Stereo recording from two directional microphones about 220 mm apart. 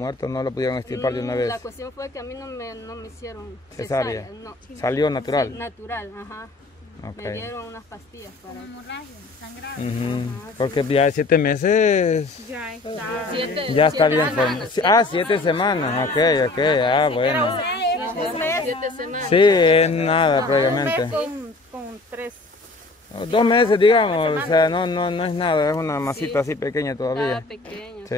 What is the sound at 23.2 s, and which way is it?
Speech, 20° left (ahead or behind).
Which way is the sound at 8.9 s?
55° left (ahead or behind).